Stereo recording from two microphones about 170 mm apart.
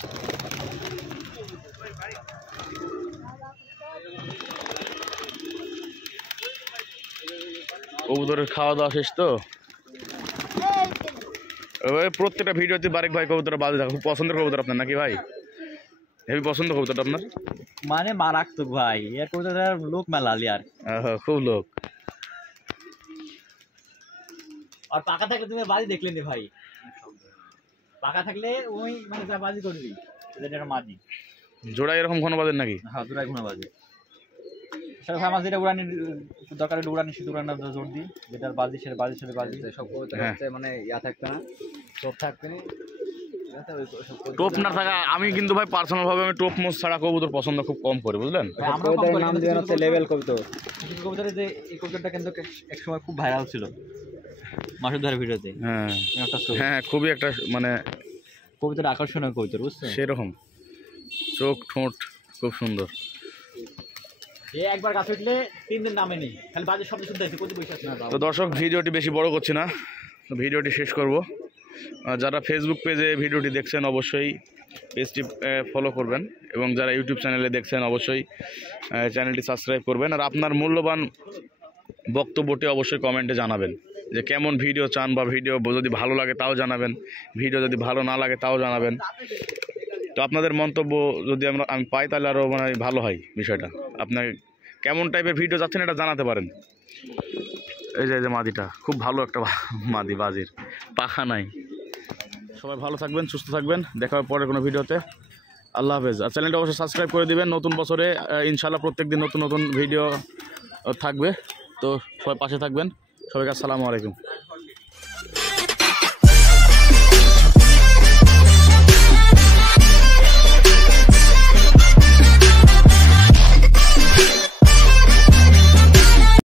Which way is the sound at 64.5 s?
35° left (ahead or behind).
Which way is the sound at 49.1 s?
30° left (ahead or behind).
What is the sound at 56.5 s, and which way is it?
Speech, 10° right (ahead or behind).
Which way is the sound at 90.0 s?
30° right (ahead or behind).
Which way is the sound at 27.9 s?
45° left (ahead or behind).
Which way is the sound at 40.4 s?
50° left (ahead or behind).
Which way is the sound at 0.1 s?
40° right (ahead or behind).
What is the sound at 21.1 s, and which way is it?
Speech, 15° right (ahead or behind).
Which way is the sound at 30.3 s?
15° right (ahead or behind).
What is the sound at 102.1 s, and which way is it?
Speech, 35° right (ahead or behind).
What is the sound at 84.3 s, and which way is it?
Speech, 30° right (ahead or behind).